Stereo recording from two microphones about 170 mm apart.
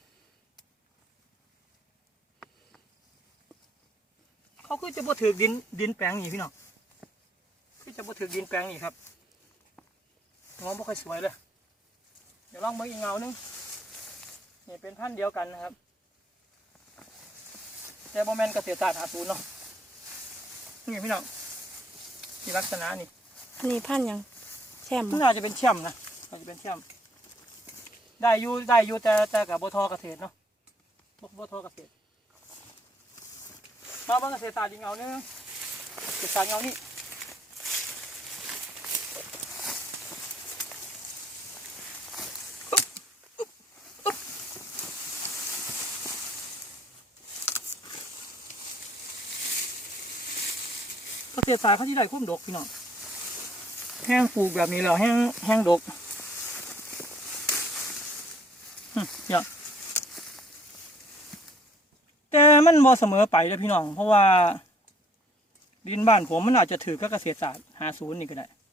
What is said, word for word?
เขาคือจะบ่ถือดินดินแปลงนี่พี่น้องคือจะบ่ถือดินแปลงนี่ครับงอไม่ค่อยสวยเลยเดี๋ยวลองมาอีกเงานึงนี่เป็นพันธุ์เดียวกันนะครับแต่โมเมนต์เกษตรศาสตร์หาศูนย์เนาะนี่พี่น้องที่ลักษณะนี่นี่พันธุ์ยังแช่มน่าจะเป็นแช่มนะน่าจะเป็นแช่มได้อยู่ได้อยู่แต่แต่กับโบทอเกษตรเนาะโบทอเกษตรมาบ้านเกษตรศาสตร์อีกเงานึงเกษตรศาสตร์เงานี่เกษตรศาสตร์เขาที่ได้คุ้มดกพี่น้องแห้งปลูกแบบนี้แล้วแห้งแห้งดกเนี่ยแต่มันบ่เสมอไปเลยพี่น้องเพราะว่าดินบ้านผมมันอาจจะถือกับเกษตรศาสตร์หาศูนย์นี่ก็ได้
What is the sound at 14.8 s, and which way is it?
Speech, 10° left (ahead or behind).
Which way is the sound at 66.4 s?
40° left (ahead or behind).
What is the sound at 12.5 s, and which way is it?
Speech, 5° left (ahead or behind).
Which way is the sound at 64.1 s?
35° left (ahead or behind).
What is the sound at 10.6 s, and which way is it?
Speech, 15° left (ahead or behind).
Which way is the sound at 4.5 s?
5° left (ahead or behind).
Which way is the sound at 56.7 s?
10° left (ahead or behind).